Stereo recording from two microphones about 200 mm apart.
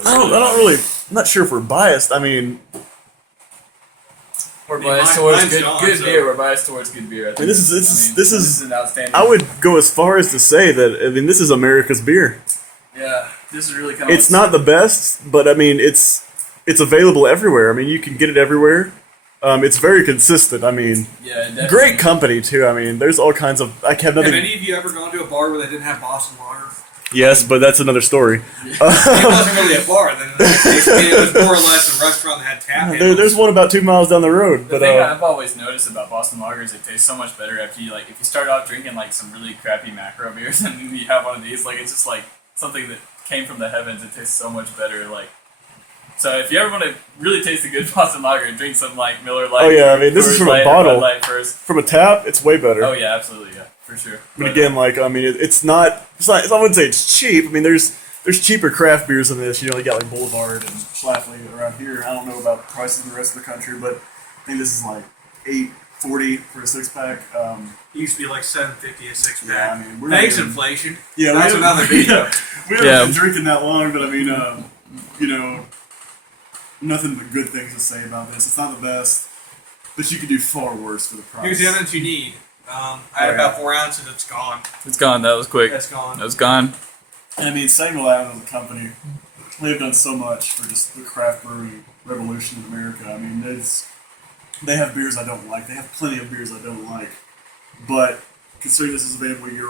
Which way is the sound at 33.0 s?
25° right (ahead or behind).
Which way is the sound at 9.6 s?
10° right (ahead or behind).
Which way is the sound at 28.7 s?
15° right (ahead or behind).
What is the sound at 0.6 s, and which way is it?
Speech, 20° right (ahead or behind).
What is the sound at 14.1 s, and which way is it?
Speech, 10° right (ahead or behind).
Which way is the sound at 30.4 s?
25° right (ahead or behind).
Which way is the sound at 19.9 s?
10° right (ahead or behind).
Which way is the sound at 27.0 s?
5° right (ahead or behind).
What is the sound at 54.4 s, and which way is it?
A man's voice, 15° right (ahead or behind).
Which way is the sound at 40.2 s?
10° right (ahead or behind).